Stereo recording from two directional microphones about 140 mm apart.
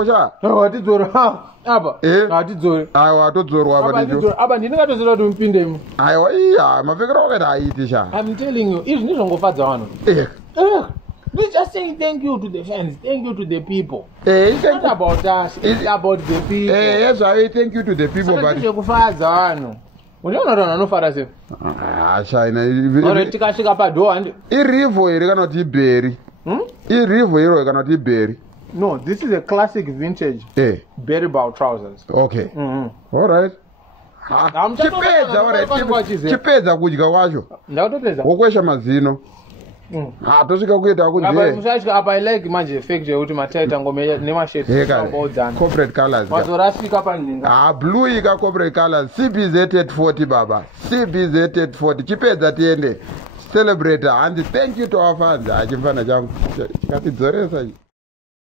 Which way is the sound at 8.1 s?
40° right (ahead or behind).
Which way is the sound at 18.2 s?
30° right (ahead or behind).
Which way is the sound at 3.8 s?
50° right (ahead or behind).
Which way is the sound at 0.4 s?
30° right (ahead or behind).